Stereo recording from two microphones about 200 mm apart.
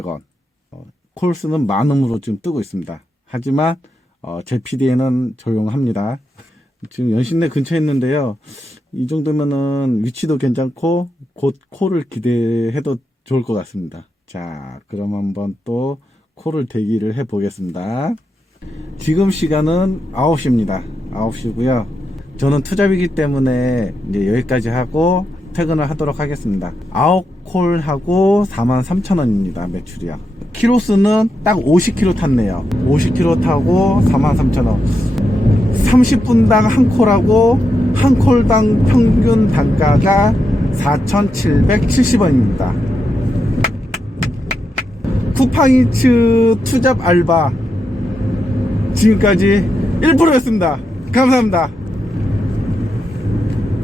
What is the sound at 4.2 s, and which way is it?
Speech, 35° left (ahead or behind).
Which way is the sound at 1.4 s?
10° left (ahead or behind).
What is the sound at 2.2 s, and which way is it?
Speech, 30° left (ahead or behind).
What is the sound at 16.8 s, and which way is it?
Speech, 35° left (ahead or behind).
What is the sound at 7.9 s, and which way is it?
Speech, 30° left (ahead or behind).